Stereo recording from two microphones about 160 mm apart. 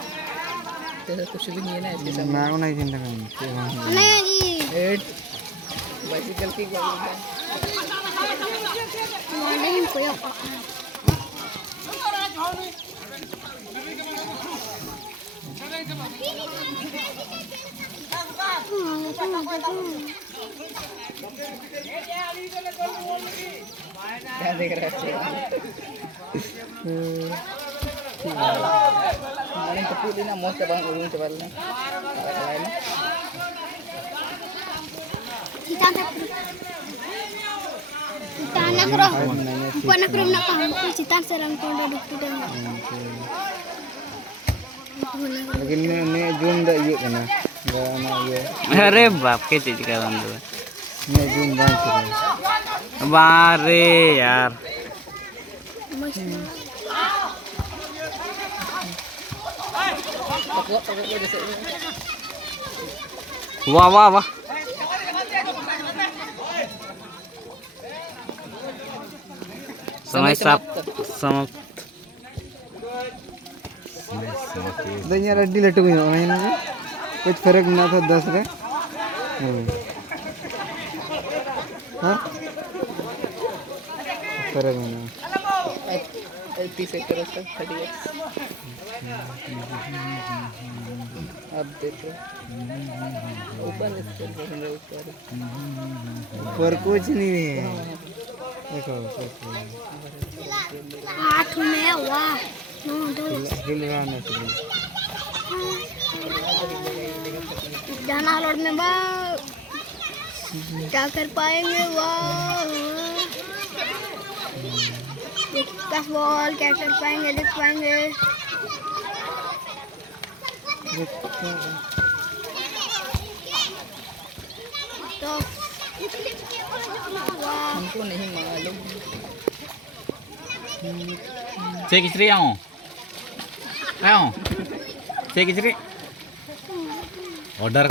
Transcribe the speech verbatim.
तेरा कुछ भी नहीं है ना इसके साथ मैं नहीं चिंता करूँ नहीं जी एट बाइसिकल की गाड़ी नहीं कोई क्या देख रहा है तो पूरी ना मस्त बन रूम से वाले tanah keroh, bukan keroh nak kau, citan serang kau dah duduk dah. Lagi ni ni Jun dah iut kena, dah nak iut. Aరే बाप के चीज का बंद है। ni Jun dah tu. बारे यार. वाह वाह वाह. समय समाप्त समाप्त दनिया रड्डी लटू गई है ना कुछ फर्क ना था दस का हाँ फर्क ना एटी से करो सर थर्टी अब देखो ऊपर ऊपर कुछ नहीं है देखो आठ में वाह नो दो हिल रहा है तो जाना रोड में बा क्या कर पाएंगे वाह दस बॉल क्या कर पाएंगे देख पाएंगे तो हमको नहीं मालूम cek istri yang ayo cek istri order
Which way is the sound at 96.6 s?
70° right (ahead or behind).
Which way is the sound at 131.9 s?
90° left.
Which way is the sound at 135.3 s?
90° left.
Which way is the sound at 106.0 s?
20° right (ahead or behind).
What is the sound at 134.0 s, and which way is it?
Speech, 90° left.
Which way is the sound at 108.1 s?
25° left (ahead or behind).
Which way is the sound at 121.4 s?
30° right (ahead or behind).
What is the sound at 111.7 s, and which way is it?
Speech, 5° left (ahead or behind).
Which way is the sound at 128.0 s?
60° right (ahead or behind).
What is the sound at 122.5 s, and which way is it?
Children playing, 35° right (ahead or behind).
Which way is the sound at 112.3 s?
20° left (ahead or behind).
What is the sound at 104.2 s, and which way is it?
Children playing, 20° right (ahead or behind).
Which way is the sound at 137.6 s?
90° left.